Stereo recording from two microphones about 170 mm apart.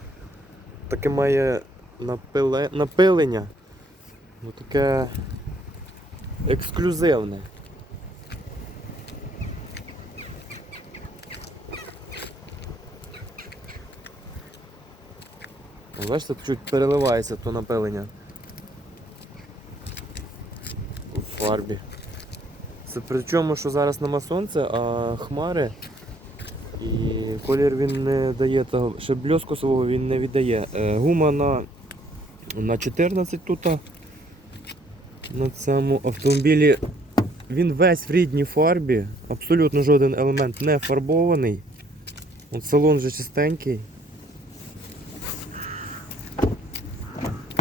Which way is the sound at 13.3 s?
60° right (ahead or behind).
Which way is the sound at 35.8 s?
70° right (ahead or behind).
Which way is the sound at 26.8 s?
25° right (ahead or behind).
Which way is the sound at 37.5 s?
75° right (ahead or behind).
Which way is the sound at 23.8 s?
20° right (ahead or behind).